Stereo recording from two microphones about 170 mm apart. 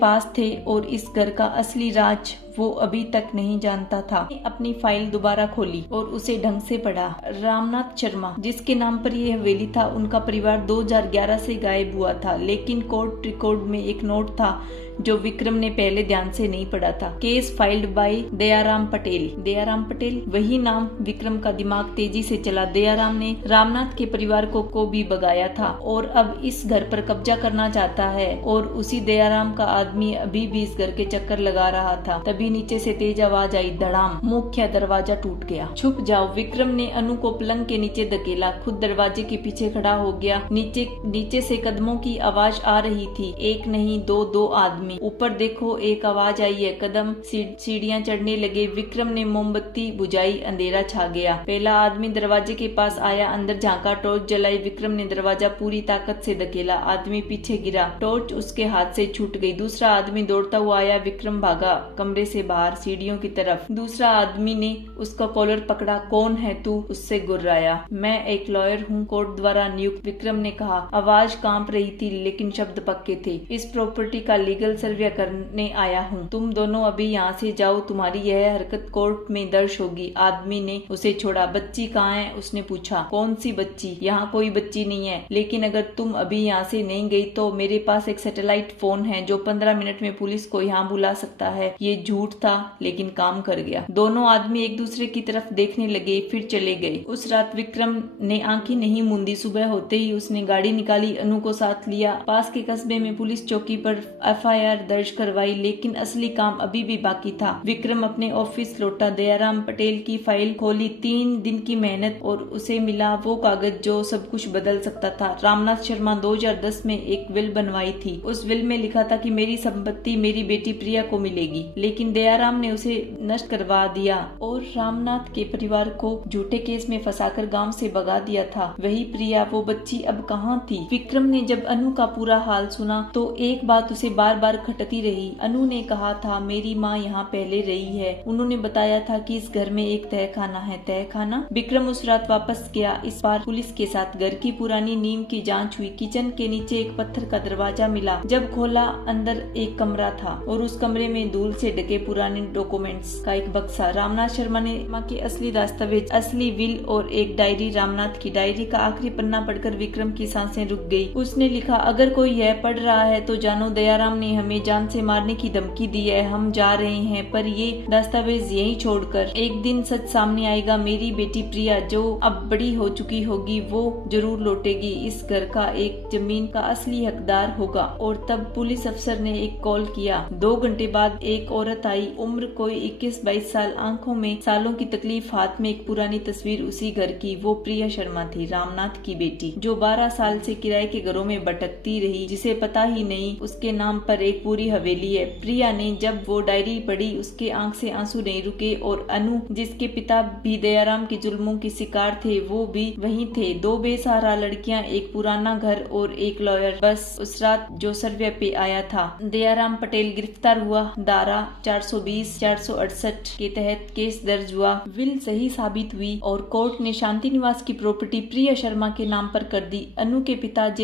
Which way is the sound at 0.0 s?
40° left (ahead or behind).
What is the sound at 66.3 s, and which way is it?
Speech, 40° left (ahead or behind).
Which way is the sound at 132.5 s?
30° left (ahead or behind).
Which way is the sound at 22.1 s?
35° left (ahead or behind).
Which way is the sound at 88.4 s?
40° left (ahead or behind).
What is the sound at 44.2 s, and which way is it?
Speech, 40° left (ahead or behind).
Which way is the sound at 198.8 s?
35° left (ahead or behind).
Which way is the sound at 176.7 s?
35° left (ahead or behind).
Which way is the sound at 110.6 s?
45° left (ahead or behind).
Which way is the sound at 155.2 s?
30° left (ahead or behind).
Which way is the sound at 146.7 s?
35° left (ahead or behind).